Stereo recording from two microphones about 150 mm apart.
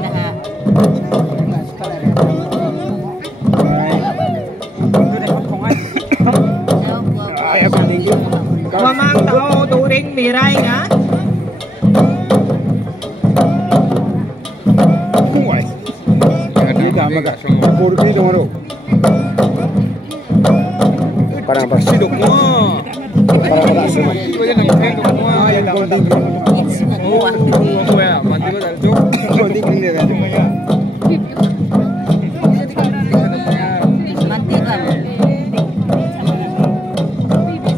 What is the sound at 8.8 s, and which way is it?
Music, 10° left (ahead or behind).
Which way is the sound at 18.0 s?
40° right (ahead or behind).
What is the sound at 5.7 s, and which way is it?
Cough, 45° right (ahead or behind).